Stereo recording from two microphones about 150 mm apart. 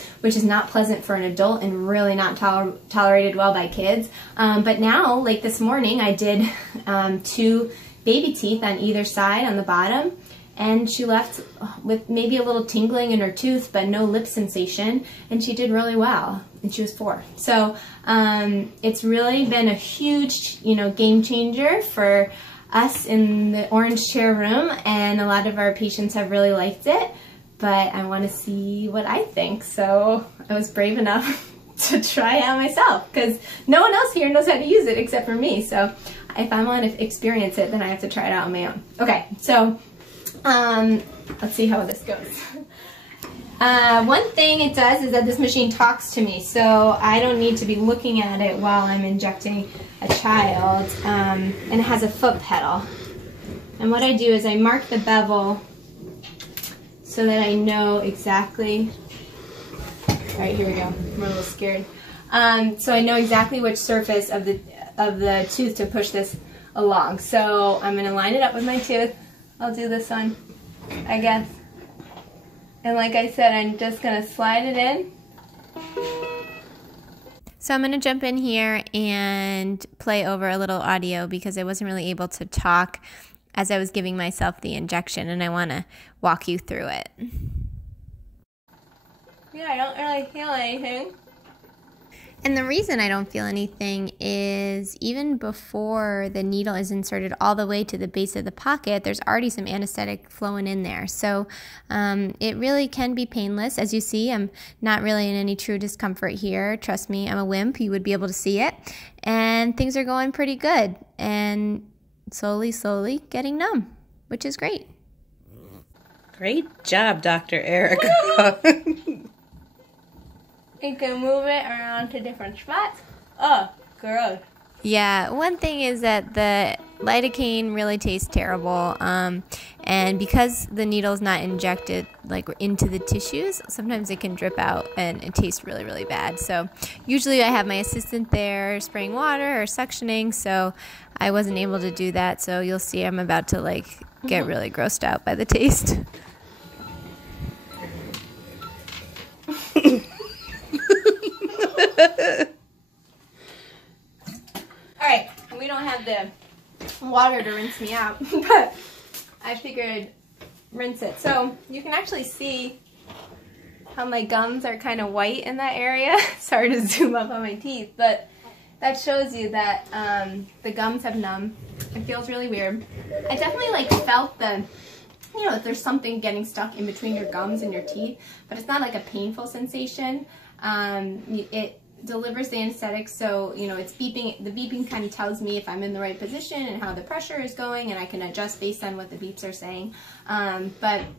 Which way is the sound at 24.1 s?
20° right (ahead or behind).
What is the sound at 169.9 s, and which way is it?
Speech, centre (ahead or behind).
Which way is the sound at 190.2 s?
20° right (ahead or behind).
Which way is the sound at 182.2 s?
20° right (ahead or behind).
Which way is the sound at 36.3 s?
20° right (ahead or behind).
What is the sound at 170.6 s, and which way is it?
A woman's voice, 15° right (ahead or behind).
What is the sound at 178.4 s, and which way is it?
A woman's voice, 20° right (ahead or behind).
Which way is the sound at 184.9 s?
20° right (ahead or behind).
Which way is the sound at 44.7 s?
20° right (ahead or behind).